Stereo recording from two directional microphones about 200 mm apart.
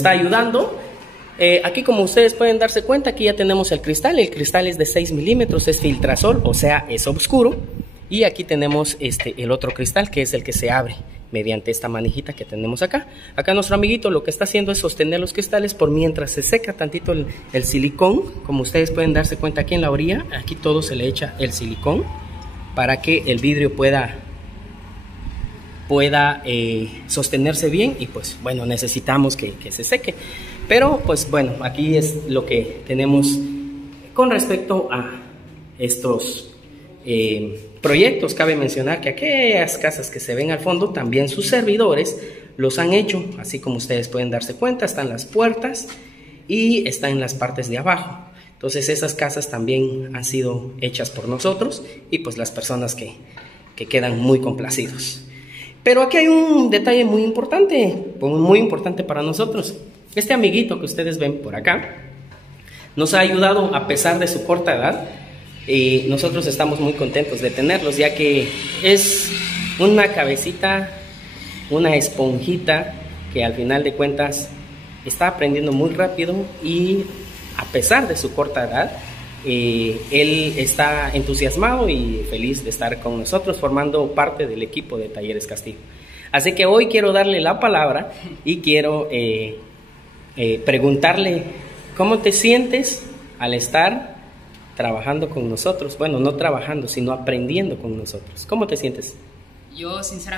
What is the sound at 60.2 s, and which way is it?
A woman's voice, 5° right (ahead or behind).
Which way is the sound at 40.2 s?
5° left (ahead or behind).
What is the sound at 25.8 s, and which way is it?
A man's voice, centre (ahead or behind).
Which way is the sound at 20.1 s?
5° right (ahead or behind).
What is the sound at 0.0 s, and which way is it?
Speech, 10° right (ahead or behind).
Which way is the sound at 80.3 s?
5° right (ahead or behind).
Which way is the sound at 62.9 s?
Centre (ahead or behind).